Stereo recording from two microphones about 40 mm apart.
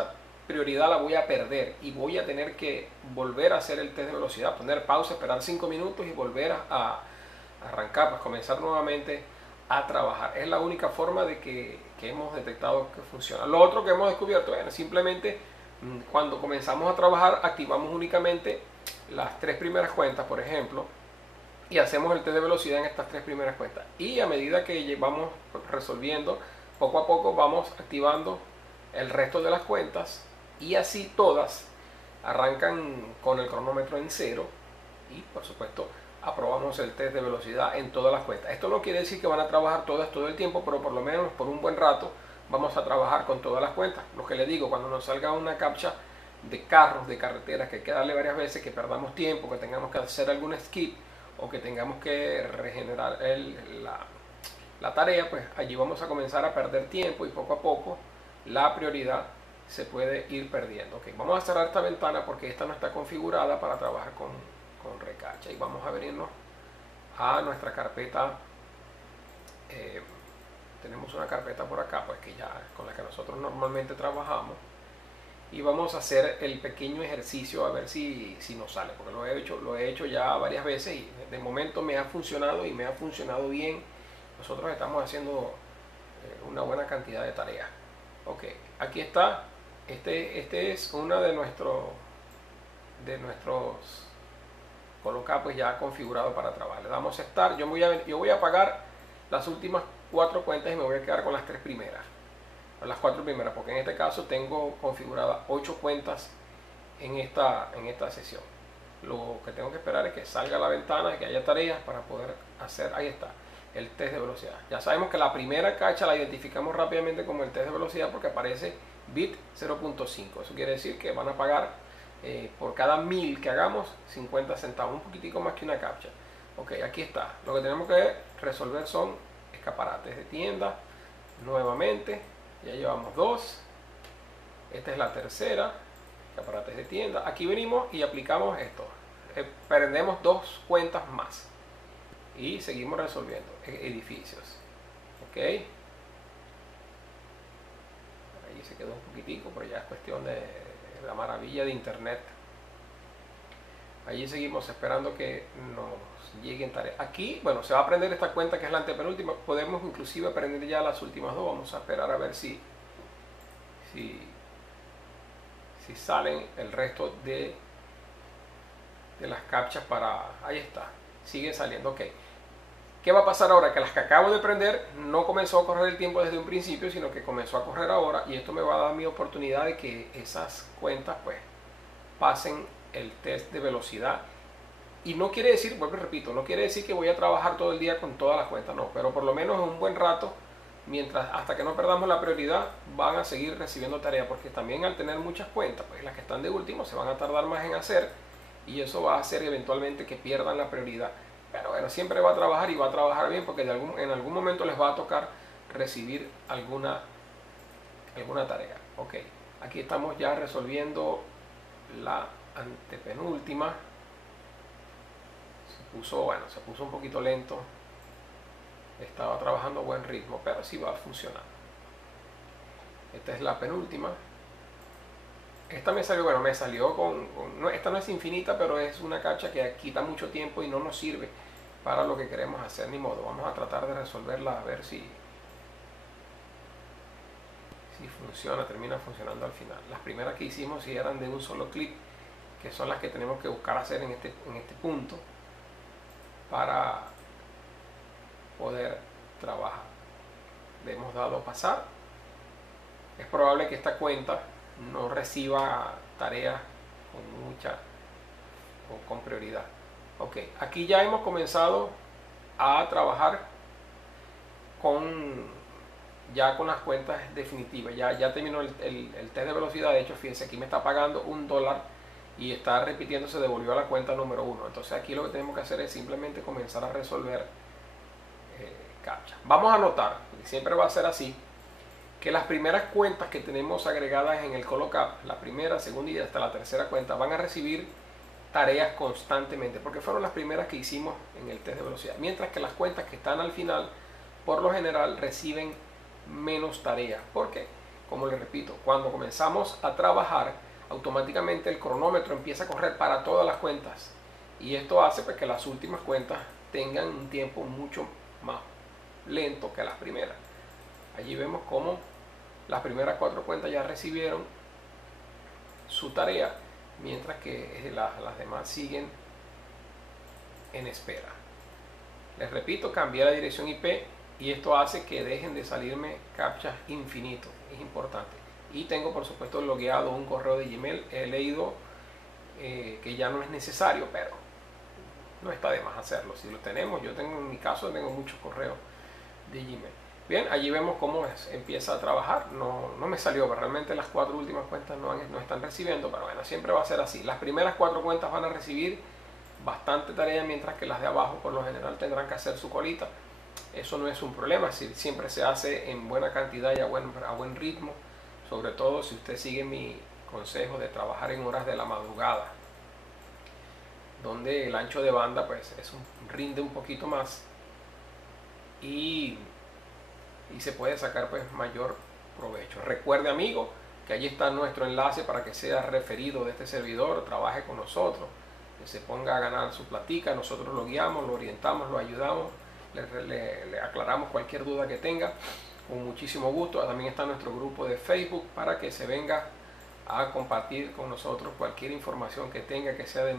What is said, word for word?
prioridad la voy a perder y voy a tener que volver a hacer el test de velocidad, poner pausa, esperar cinco minutos y volver a, a arrancar, pues comenzar nuevamente a trabajar. Es la única forma de que, que hemos detectado que funciona. Lo otro que hemos descubierto es simplemente cuando comenzamos a trabajar activamos únicamente las tres primeras cuentas, por ejemplo, y hacemos el test de velocidad en estas tres primeras cuentas, y a medida que vamos resolviendo poco a poco vamos activando el resto de las cuentas, y así todas arrancan con el cronómetro en cero y por supuesto aprobamos el test de velocidad en todas las cuentas. Esto no quiere decir que van a trabajar todas todo el tiempo, pero por lo menos por un buen rato vamos a trabajar con todas las cuentas. Lo que les digo, cuando nos salga una captcha de carros, de carreteras, que hay que darle varias veces, que perdamos tiempo, que tengamos que hacer algún skip o que tengamos que regenerar el, la, la tarea, pues allí vamos a comenzar a perder tiempo y poco a poco la prioridad se puede ir perdiendo. Okay, vamos a cerrar esta ventana porque esta no está configurada para trabajar con, con reCAPTCHA, y vamos a venirnos a nuestra carpeta. Eh, tenemos una carpeta por acá, pues que ya con la que nosotros normalmente trabajamos, y vamos a hacer el pequeño ejercicio a ver si, si nos sale, porque lo he hecho, lo he hecho ya varias veces y de momento me ha funcionado y me ha funcionado bien. Nosotros estamos haciendo eh, una buena cantidad de tareas. Ok, aquí está. Este, este es una de nuestros de nuestros colocar pues ya configurado para trabajar. Le damos a Start. Yo voy a, yo voy a apagar las últimas cuatro cuentas y me voy a quedar con las tres primeras, con las cuatro primeras, porque en este caso tengo configuradas ocho cuentas en esta, en esta sesión. Lo que tengo que esperar es que salga la ventana, que haya tareas para poder hacer, ahí está, el test de velocidad. Ya sabemos que la primera captcha la identificamos rápidamente como el test de velocidad porque aparece bit cero punto cinco. Eso quiere decir que van a pagar eh, por cada mil que hagamos cincuenta centavos, un poquitico más que una captcha. Ok, aquí está. Lo que tenemos que resolver son escaparates de tienda. Nuevamente, ya llevamos dos. Esta es la tercera. Escaparates de tienda. Aquí venimos y aplicamos esto. Eh, prendemos dos cuentas más. Y seguimos resolviendo. Edificios. Ok. Ahí se quedó un poquitico, pero ya es cuestión de la maravilla de internet. Allí seguimos esperando que nos lleguen tareas. Aquí, bueno, se va a prender esta cuenta que es la antepenúltima. Podemos inclusive prender ya las últimas dos. Vamos a esperar a ver si si, si salen el resto de, de las captchas para... Ahí está, sigue saliendo. Ok, ¿qué va a pasar ahora? Que las que acabo de prender no comenzó a correr el tiempo desde un principio, sino que comenzó a correr ahora, y esto me va a dar mi oportunidad de que esas cuentas pues pasen el test de velocidad. Y no quiere decir, vuelvo y repito, no quiere decir que voy a trabajar todo el día con todas las cuentas, no, pero por lo menos en un buen rato, mientras hasta que no perdamos la prioridad, van a seguir recibiendo tareas, porque también al tener muchas cuentas, pues las que están de último se van a tardar más en hacer, y eso va a hacer eventualmente que pierdan la prioridad. Pero bueno, siempre va a trabajar y va a trabajar bien, porque de algún, en algún momento les va a tocar recibir alguna alguna tarea. Ok, aquí estamos ya resolviendo la antepenúltima. Se puso, bueno, se puso un poquito lento. Estaba trabajando a buen ritmo, pero sí va a funcionar. Esta es la penúltima. Esta me salió, bueno, me salió con, con no, esta no es infinita, pero es una cacha que quita mucho tiempo y no nos sirve para lo que queremos hacer, ni modo. Vamos a tratar de resolverla a ver si si funciona, termina funcionando al final. Las primeras que hicimos sí eran de un solo clic, que son las que tenemos que buscar hacer en este, en este punto para poder trabajar. Le hemos dado pasar. Es probable que esta cuenta no reciba tareas con mucha o con prioridad. Ok, aquí ya hemos comenzado a trabajar con ya con las cuentas definitivas. Ya, ya terminó el, el, el test de velocidad. De hecho, fíjense, aquí me está pagando un dólar y está repitiendo, se devolvió a la cuenta número uno. Entonces aquí lo que tenemos que hacer es simplemente comenzar a resolver eh, captcha. Vamos a notar, y siempre va a ser así, que las primeras cuentas que tenemos agregadas en el ColoCap, la primera, segunda y hasta la tercera cuenta, van a recibir tareas constantemente, porque fueron las primeras que hicimos en el test de velocidad. Mientras que las cuentas que están al final, por lo general, reciben menos tareas. Porque, como les repito, cuando comenzamos a trabajar, automáticamente el cronómetro empieza a correr para todas las cuentas. Y esto hace pues, que las últimas cuentas tengan un tiempo mucho más lento que las primeras. Allí vemos cómo las primeras cuatro cuentas ya recibieron su tarea, mientras que las, las demás siguen en espera. Les repito, cambié la dirección I P y esto hace que dejen de salirme captchas infinitos. Es importante. Y tengo, por supuesto, logueado un correo de Gmail. He leído eh, que ya no es necesario, pero no está de más hacerlo. Si lo tenemos, yo tengo en mi caso tengo muchos correos de Gmail. Bien, allí vemos cómo es, empieza a trabajar. No, no me salió, pero realmente las cuatro últimas cuentas no, han, no están recibiendo, pero bueno, siempre va a ser así. Las primeras cuatro cuentas van a recibir bastante tarea, mientras que las de abajo por lo general tendrán que hacer su colita. Eso no es un problema, si siempre se hace en buena cantidad y a buen, a buen ritmo, sobre todo si usted sigue mi consejo de trabajar en horas de la madrugada, donde el ancho de banda pues es un, rinde un poquito más y y se puede sacar pues mayor provecho. Recuerde, amigo, que allí está nuestro enlace para que sea referido de este servidor, trabaje con nosotros, que se ponga a ganar su platica. Nosotros lo guiamos, lo orientamos, lo ayudamos, le, le, le aclaramos cualquier duda que tenga con muchísimo gusto. También está nuestro grupo de Facebook para que se venga a compartir con nosotros cualquier información que tenga que sea de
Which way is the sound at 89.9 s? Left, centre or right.
Right.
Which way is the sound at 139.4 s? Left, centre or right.
Right.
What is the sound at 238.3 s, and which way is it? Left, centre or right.
Speech, right.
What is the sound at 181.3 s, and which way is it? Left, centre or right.
Speech, right.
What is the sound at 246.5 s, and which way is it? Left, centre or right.
Speech, right.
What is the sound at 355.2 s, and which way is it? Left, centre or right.
Speech, right.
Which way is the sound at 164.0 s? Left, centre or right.
Right.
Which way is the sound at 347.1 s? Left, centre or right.
Centre.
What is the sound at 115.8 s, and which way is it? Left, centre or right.
Speech, right.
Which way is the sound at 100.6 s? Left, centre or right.
Centre.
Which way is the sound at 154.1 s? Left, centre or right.
Right.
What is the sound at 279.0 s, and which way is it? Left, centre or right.
Speech, right.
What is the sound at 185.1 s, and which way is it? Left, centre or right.
Speech, right.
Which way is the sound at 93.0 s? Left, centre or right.
Right.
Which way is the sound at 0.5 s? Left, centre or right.
Right.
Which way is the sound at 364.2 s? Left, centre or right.
Right.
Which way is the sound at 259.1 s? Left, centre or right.
Right.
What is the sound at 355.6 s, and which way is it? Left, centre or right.
Speech, centre.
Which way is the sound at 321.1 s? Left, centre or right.
Right.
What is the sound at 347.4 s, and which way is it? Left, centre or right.
Speech, right.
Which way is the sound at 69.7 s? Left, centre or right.
Right.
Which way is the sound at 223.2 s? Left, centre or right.
Centre.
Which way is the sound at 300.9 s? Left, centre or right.
Right.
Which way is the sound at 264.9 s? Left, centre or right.
Centre.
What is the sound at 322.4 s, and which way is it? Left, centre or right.
Speech, right.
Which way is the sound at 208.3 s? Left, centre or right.
Right.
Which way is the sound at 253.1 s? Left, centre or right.
Right.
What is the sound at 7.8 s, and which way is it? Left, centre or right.
Speech, right.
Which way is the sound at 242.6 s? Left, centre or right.
Right.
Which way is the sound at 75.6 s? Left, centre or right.
Right.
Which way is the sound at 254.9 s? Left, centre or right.
Right.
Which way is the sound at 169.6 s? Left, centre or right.
Centre.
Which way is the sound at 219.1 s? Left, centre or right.
Right.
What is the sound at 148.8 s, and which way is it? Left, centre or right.
Speech, right.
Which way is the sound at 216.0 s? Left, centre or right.
Centre.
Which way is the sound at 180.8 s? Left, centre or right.
Right.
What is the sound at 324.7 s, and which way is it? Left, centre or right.
Speech, right.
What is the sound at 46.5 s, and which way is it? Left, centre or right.
Speech, right.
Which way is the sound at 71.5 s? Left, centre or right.
Right.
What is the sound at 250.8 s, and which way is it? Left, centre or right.
Speech, right.